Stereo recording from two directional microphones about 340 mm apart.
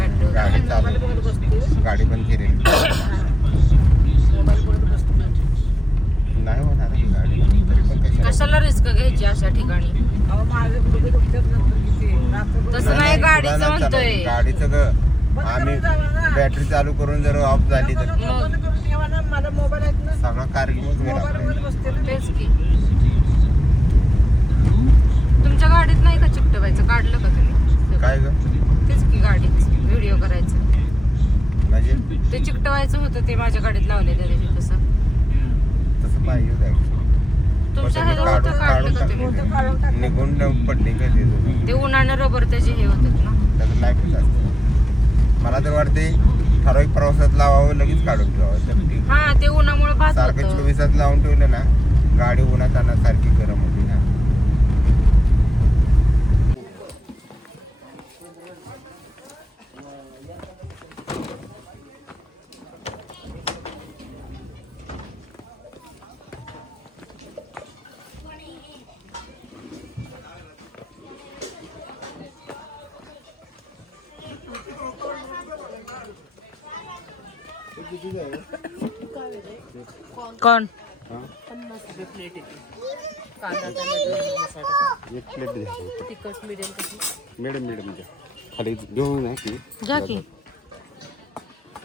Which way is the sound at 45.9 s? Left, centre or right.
Centre.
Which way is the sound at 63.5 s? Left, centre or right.
Centre.